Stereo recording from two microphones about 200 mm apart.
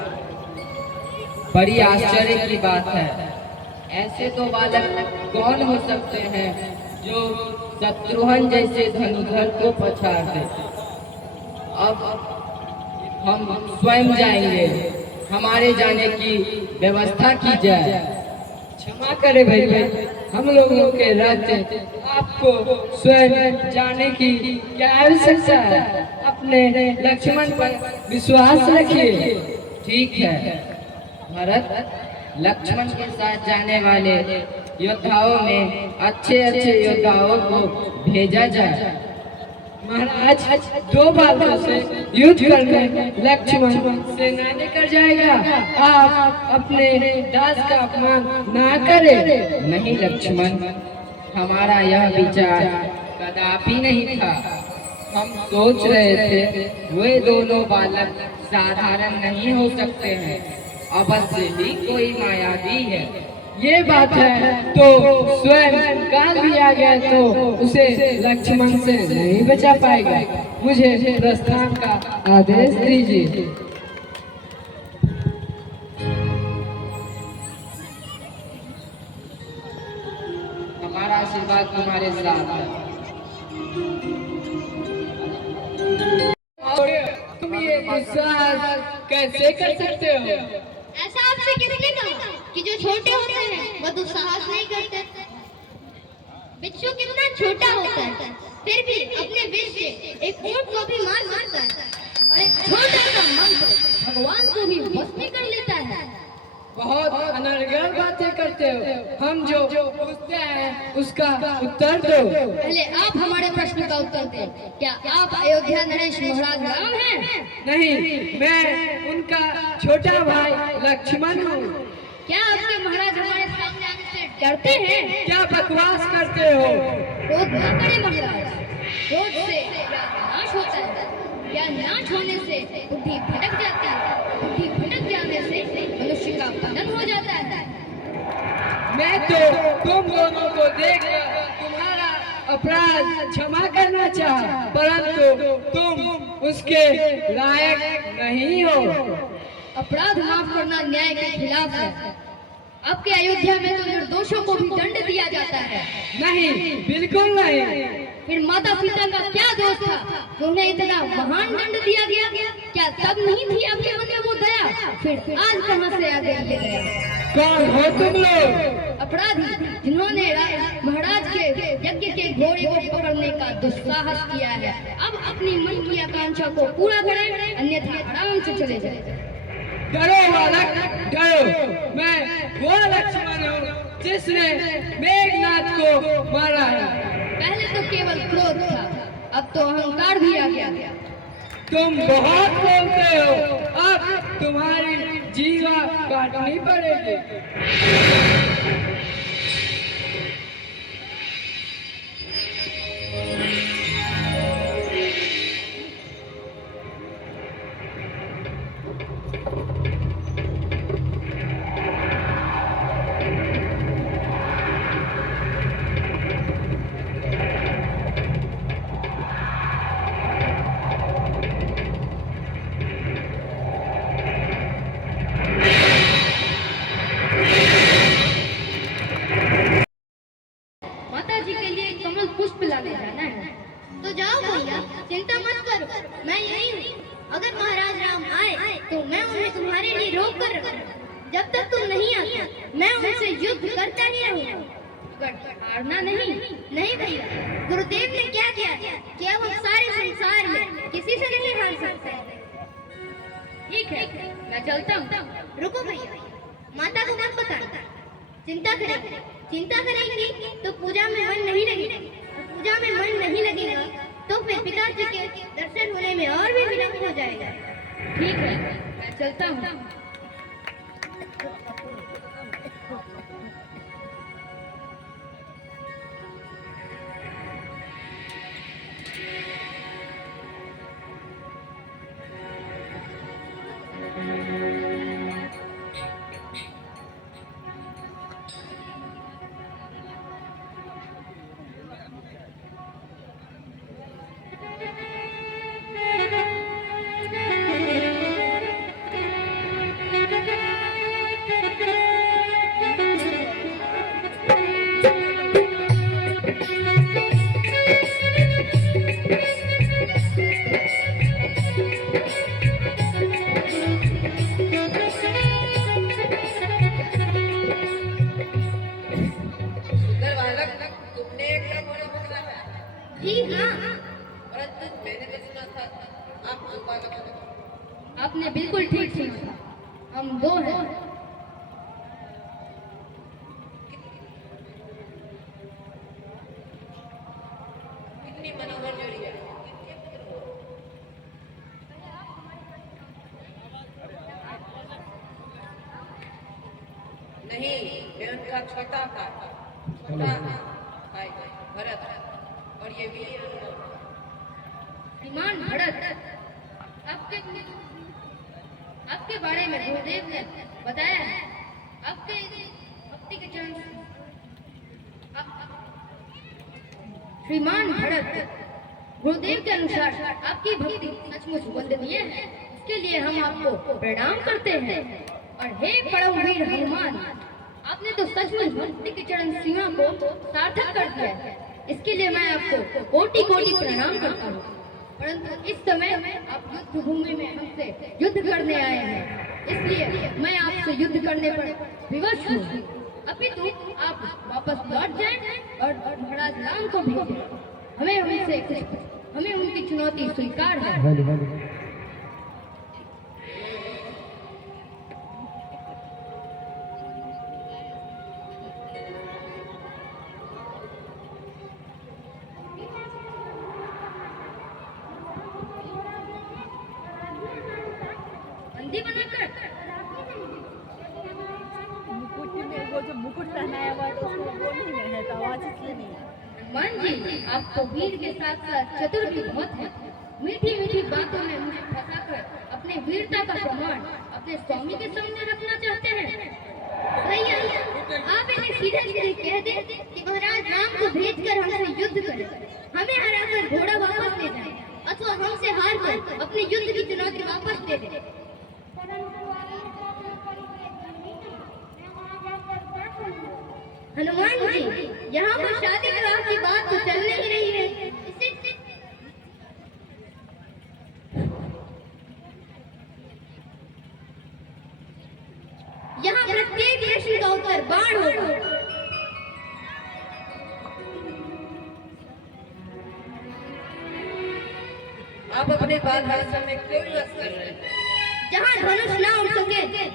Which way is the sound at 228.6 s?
60° right (ahead or behind).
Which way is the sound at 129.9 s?
60° right (ahead or behind).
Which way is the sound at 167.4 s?
55° right (ahead or behind).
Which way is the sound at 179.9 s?
60° right (ahead or behind).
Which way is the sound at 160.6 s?
60° right (ahead or behind).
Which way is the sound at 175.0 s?
60° right (ahead or behind).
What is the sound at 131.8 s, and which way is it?
A woman's voice, 60° right (ahead or behind).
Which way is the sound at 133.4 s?
60° right (ahead or behind).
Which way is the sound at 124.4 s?
60° right (ahead or behind).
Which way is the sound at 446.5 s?
60° right (ahead or behind).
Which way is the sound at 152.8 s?
60° right (ahead or behind).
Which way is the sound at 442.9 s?
60° right (ahead or behind).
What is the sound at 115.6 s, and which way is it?
A woman's voice, 60° right (ahead or behind).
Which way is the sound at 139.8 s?
60° right (ahead or behind).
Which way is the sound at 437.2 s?
60° right (ahead or behind).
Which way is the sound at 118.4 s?
55° right (ahead or behind).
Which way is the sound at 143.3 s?
60° right (ahead or behind).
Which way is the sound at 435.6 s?
60° right (ahead or behind).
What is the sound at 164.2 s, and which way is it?
A woman's voice, 60° right (ahead or behind).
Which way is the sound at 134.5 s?
60° right (ahead or behind).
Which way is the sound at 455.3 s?
60° right (ahead or behind).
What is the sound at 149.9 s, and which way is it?
Speech, 60° right (ahead or behind).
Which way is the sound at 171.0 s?
60° right (ahead or behind).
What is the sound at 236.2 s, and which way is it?
A woman's voice, 60° right (ahead or behind).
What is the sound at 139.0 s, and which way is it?
Speech, 60° right (ahead or behind).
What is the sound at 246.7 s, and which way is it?
A woman's voice, 60° right (ahead or behind).